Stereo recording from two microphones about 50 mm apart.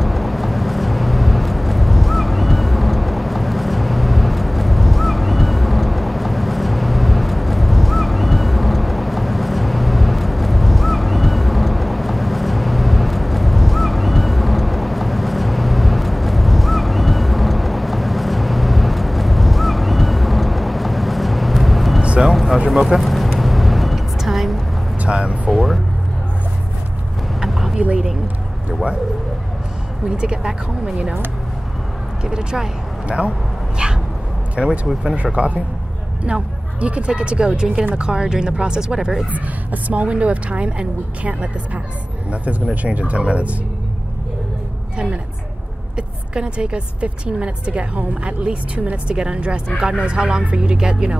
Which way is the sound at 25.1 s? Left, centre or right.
Centre.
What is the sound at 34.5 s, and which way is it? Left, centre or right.
Speech, right.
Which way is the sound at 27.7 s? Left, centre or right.
Right.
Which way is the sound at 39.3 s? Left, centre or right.
Right.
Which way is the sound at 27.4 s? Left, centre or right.
Centre.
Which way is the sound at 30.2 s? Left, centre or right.
Centre.